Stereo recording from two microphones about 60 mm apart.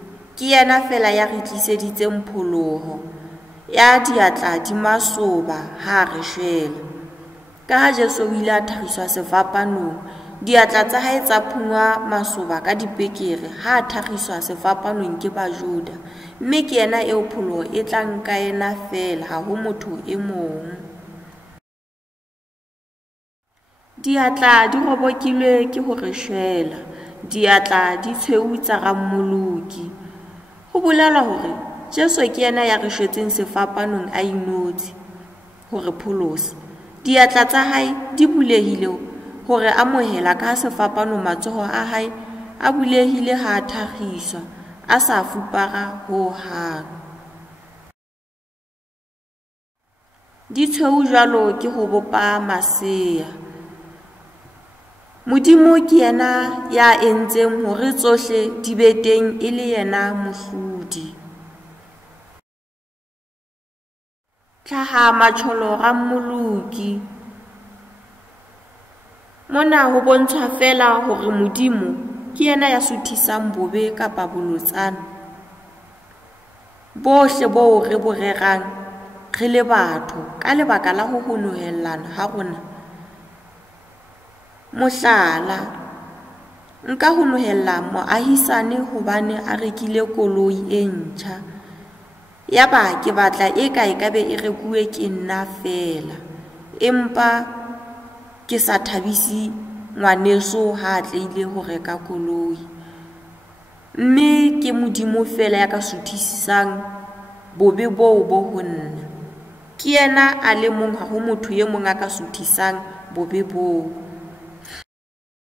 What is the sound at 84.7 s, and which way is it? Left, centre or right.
A woman's voice, centre.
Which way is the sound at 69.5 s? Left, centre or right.
Right.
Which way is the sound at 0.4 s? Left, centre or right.
Centre.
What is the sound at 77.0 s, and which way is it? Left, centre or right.
A woman's voice, centre.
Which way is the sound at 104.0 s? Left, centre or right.
Centre.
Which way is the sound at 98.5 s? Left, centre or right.
Centre.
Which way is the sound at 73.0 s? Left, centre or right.
Centre.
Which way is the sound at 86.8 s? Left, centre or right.
Centre.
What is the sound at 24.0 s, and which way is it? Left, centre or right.
A woman's voice, centre.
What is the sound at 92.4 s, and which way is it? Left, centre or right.
A woman's voice, centre.